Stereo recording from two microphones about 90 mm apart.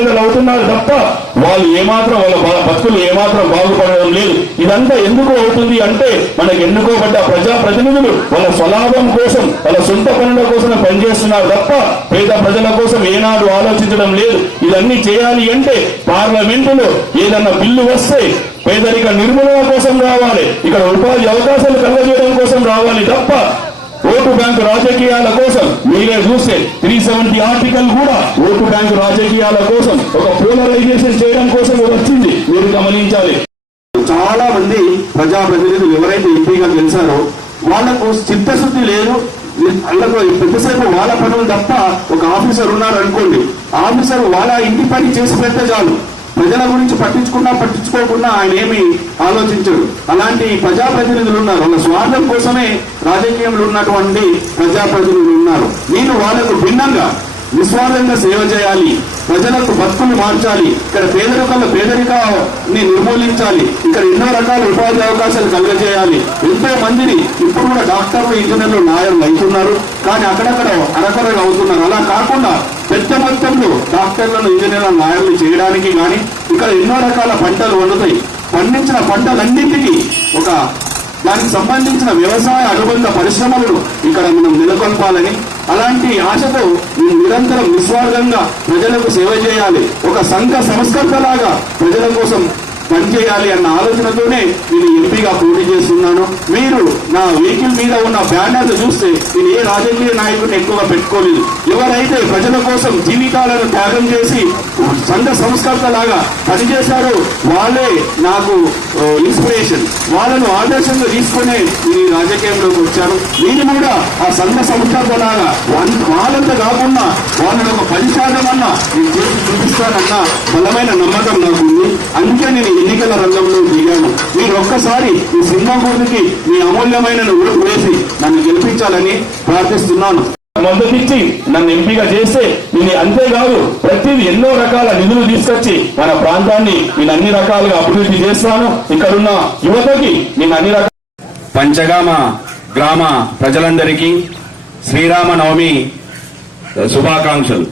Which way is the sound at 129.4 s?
5° right (ahead or behind).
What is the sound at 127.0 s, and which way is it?
Speech, 10° right (ahead or behind).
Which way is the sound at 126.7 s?
10° right (ahead or behind).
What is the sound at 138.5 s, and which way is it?
A man's voice, 10° right (ahead or behind).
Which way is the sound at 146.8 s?
15° right (ahead or behind).